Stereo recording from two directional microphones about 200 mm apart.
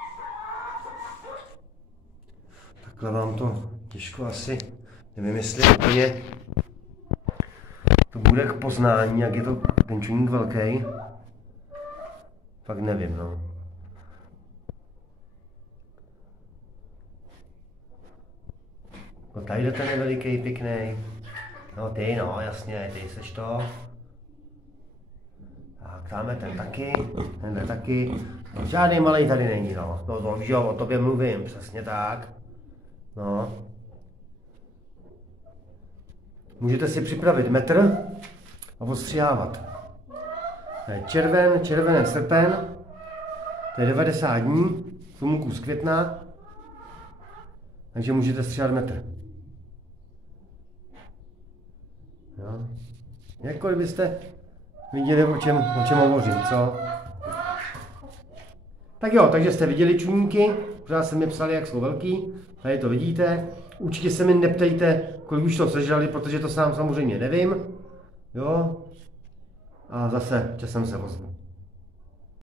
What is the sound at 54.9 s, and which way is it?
Speech, 20° right (ahead or behind).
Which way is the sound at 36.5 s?
15° right (ahead or behind).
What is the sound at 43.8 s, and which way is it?
A man's voice, 20° right (ahead or behind).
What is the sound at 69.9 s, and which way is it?
A man's voice, 10° right (ahead or behind).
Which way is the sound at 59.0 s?
5° right (ahead or behind).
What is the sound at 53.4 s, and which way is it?
Speech, 15° right (ahead or behind).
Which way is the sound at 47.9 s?
15° right (ahead or behind).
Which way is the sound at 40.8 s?
20° right (ahead or behind).